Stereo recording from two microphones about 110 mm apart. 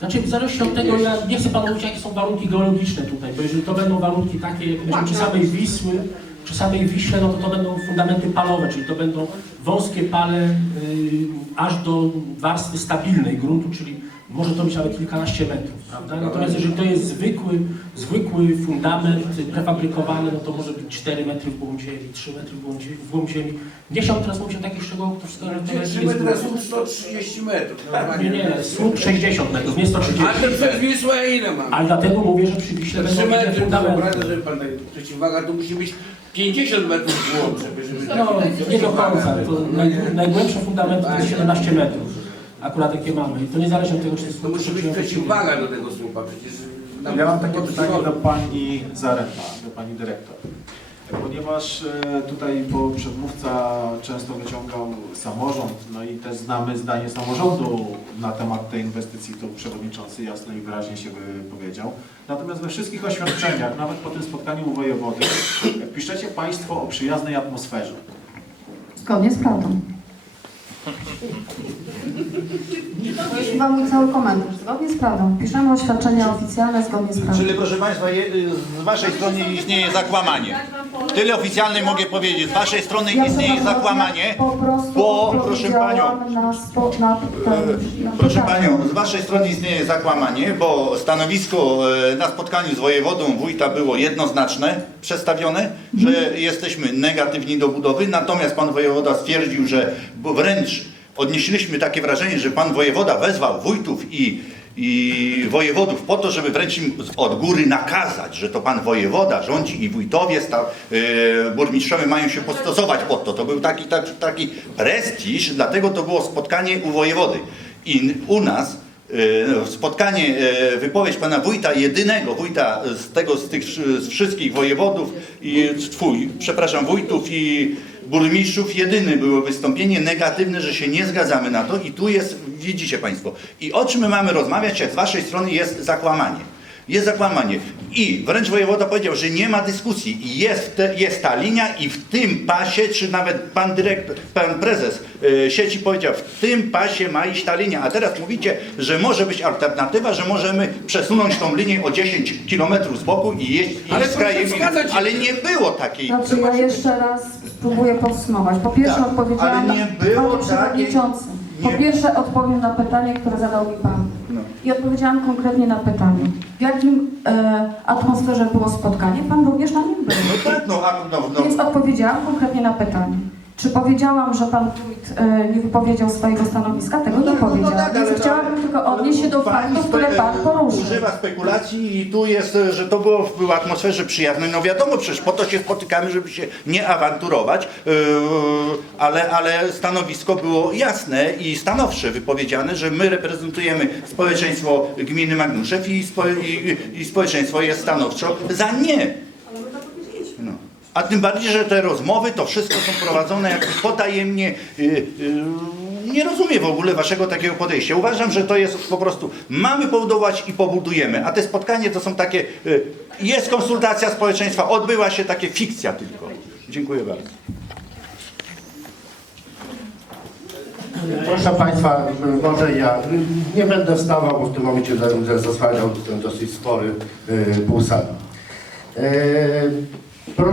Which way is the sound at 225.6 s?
30° left (ahead or behind).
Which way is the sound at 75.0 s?
25° right (ahead or behind).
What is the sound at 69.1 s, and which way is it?
Speech, 10° left (ahead or behind).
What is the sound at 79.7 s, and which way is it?
A man's voice, 5° left (ahead or behind).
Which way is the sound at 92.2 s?
5° right (ahead or behind).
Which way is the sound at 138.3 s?
Centre (ahead or behind).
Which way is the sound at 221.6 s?
5° left (ahead or behind).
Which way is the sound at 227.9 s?
25° left (ahead or behind).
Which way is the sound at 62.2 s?
5° left (ahead or behind).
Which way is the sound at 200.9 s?
Centre (ahead or behind).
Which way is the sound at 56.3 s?
5° left (ahead or behind).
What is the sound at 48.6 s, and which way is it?
A man's voice, centre (ahead or behind).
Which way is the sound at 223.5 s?
15° left (ahead or behind).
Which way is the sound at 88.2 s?
5° right (ahead or behind).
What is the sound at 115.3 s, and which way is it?
Speech, 5° right (ahead or behind).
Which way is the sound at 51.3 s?
5° left (ahead or behind).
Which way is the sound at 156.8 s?
80° left.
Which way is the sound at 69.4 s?
10° left (ahead or behind).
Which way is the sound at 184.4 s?
Centre (ahead or behind).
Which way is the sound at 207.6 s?
5° right (ahead or behind).